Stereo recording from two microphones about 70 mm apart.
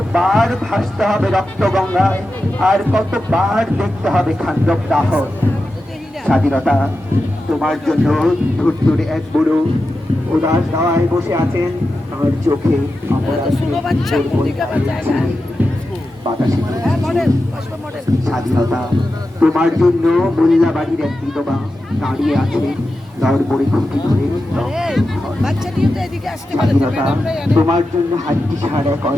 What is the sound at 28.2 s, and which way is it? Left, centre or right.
Speech, right.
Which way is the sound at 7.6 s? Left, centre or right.
Centre.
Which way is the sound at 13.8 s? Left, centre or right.
Centre.